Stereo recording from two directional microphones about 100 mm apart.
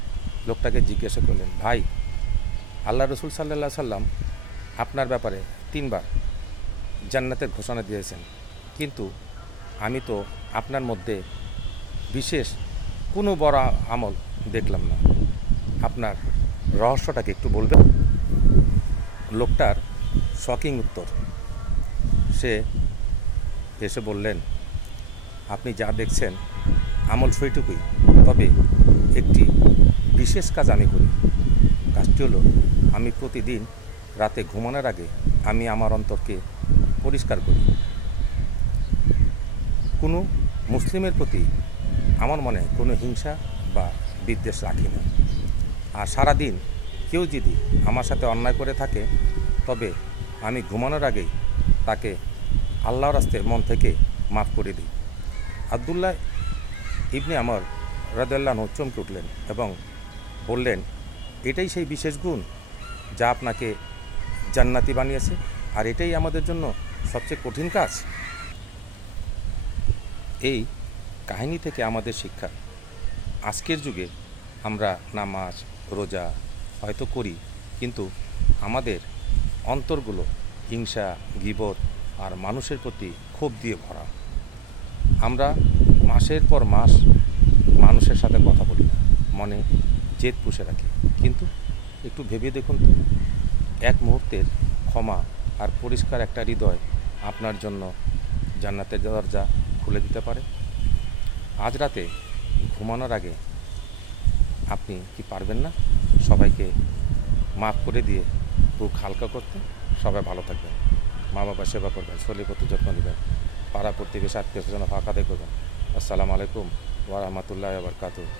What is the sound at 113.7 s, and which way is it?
Speech, 20° left (ahead or behind).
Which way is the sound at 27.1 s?
25° left (ahead or behind).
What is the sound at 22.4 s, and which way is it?
Speech, 20° left (ahead or behind).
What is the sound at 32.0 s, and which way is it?
Speech, 25° left (ahead or behind).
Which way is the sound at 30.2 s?
25° left (ahead or behind).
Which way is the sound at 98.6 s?
20° left (ahead or behind).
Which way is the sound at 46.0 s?
25° left (ahead or behind).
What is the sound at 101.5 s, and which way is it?
Speech, 20° left (ahead or behind).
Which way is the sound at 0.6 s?
15° left (ahead or behind).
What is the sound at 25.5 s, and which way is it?
Speech, 25° left (ahead or behind).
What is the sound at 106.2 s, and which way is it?
Speech, 20° left (ahead or behind).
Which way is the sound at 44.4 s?
25° left (ahead or behind).